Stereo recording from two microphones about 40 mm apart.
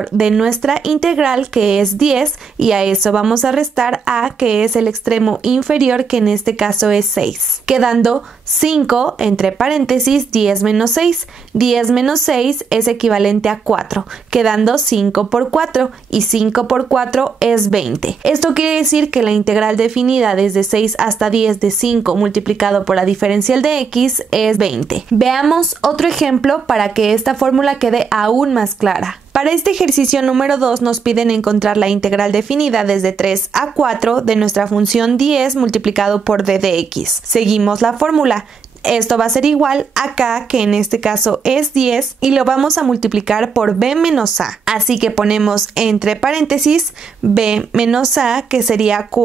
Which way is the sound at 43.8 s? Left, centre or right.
Centre.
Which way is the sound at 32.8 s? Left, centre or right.
Centre.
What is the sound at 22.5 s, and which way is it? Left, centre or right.
Speech, centre.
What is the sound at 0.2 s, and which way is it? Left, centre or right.
A woman's voice, centre.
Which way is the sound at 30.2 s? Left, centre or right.
Centre.